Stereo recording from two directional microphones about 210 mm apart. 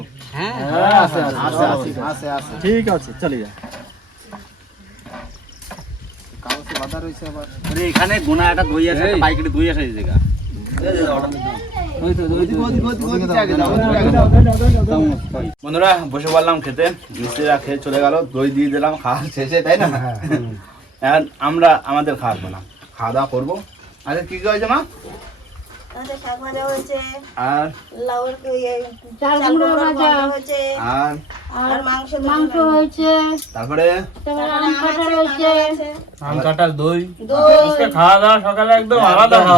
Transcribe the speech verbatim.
হ্যাঁ আছে আছে আছে আছে ঠিক আছে চলে যা কাগজে বাধা রইছে আবার আরে এখানে গোনা একটা দই আছে একটা পাইকেটে দই আছে এই জায়গা ওই তো ওই ওই ওই আগে দাও বন্ধুরা বসে বললাম খেতে মিস্ত্রিরা খেয়ে চলে গেল দই দিয়ে দিলাম খাওয়া শেষে তাই না এখন আমরা আমাদের খাবো না খাওয়া দাওয়া করবো আচ্ছা কি হয়েছে মা আচ্ছা শাক ভাজা হয়েছে আর লাউর চাল কুমড়ো ভাজা হয়েছে আর আর মাংস মাংস হয়েছে তারপরে আম কাঁঠাল হয়েছে আম কাঁঠাল দই দই আজকে খাওয়া দাওয়া সকালে একদম আলাদা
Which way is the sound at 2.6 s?
5° right (ahead or behind).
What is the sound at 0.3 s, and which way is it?
Cattle, centre (ahead or behind).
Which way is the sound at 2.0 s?
10° left (ahead or behind).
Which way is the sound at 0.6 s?
20° left (ahead or behind).